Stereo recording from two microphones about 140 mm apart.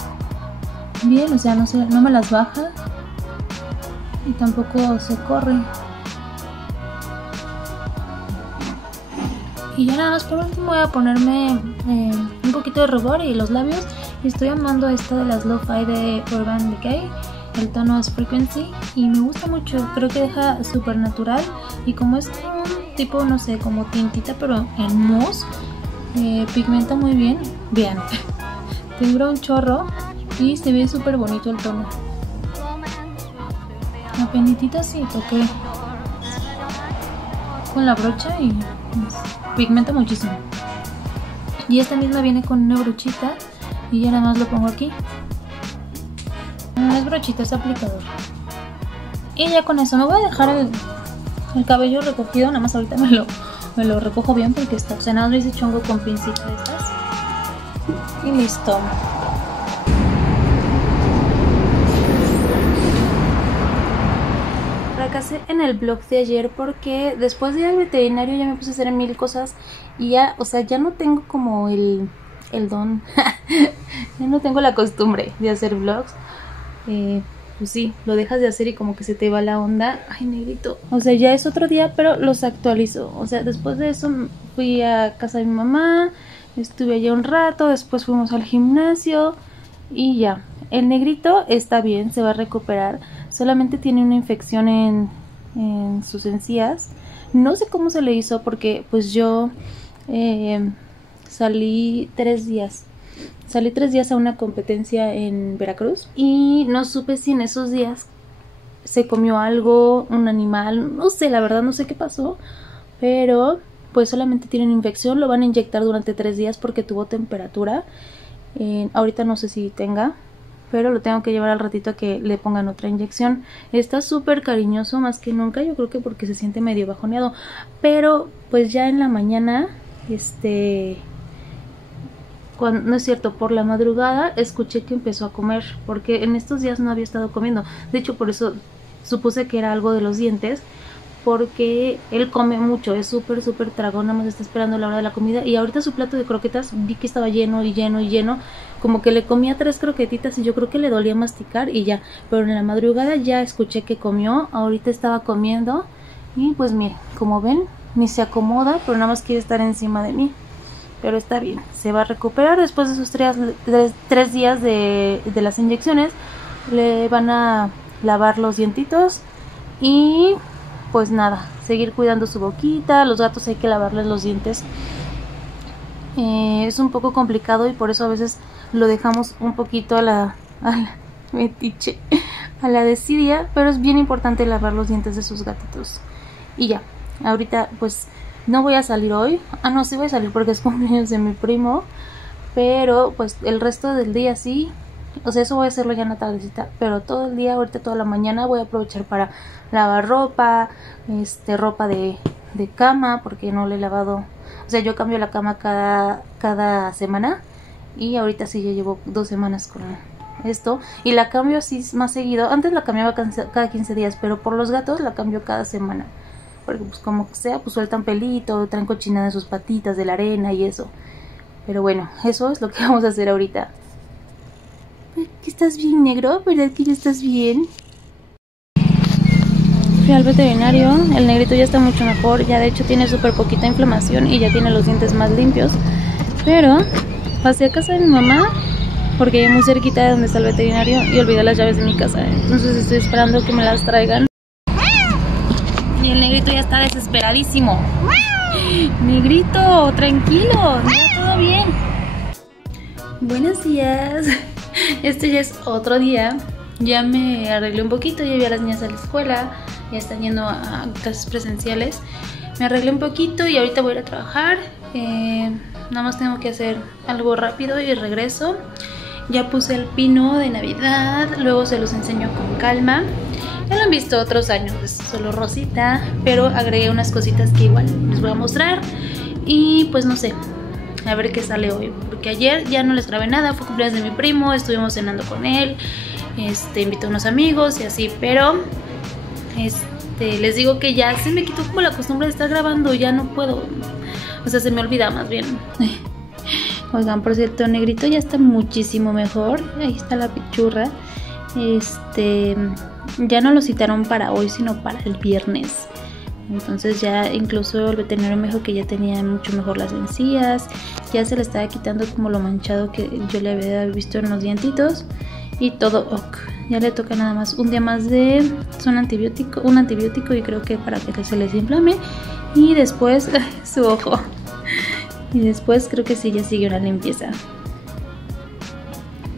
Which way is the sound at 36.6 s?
Centre (ahead or behind).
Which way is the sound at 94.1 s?
10° right (ahead or behind).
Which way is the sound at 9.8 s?
Centre (ahead or behind).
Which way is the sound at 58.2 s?
5° left (ahead or behind).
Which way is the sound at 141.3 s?
10° right (ahead or behind).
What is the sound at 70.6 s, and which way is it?
Speech, 15° right (ahead or behind).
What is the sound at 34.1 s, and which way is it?
Speech, centre (ahead or behind).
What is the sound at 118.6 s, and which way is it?
Speech, 10° right (ahead or behind).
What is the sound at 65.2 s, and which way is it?
A woman's voice, 10° right (ahead or behind).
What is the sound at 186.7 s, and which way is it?
A woman's voice, 25° right (ahead or behind).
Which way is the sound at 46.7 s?
Centre (ahead or behind).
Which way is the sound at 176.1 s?
5° right (ahead or behind).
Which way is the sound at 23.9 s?
Centre (ahead or behind).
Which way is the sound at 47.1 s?
5° left (ahead or behind).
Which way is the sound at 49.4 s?
Centre (ahead or behind).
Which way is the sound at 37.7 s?
Centre (ahead or behind).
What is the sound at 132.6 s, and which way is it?
Speech, 5° right (ahead or behind).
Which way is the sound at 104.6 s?
10° left (ahead or behind).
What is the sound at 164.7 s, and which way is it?
A woman's voice, 10° right (ahead or behind).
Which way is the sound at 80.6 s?
10° right (ahead or behind).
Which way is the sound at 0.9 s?
Centre (ahead or behind).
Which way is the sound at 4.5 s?
Centre (ahead or behind).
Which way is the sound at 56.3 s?
Centre (ahead or behind).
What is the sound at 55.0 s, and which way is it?
A woman's voice, 10° left (ahead or behind).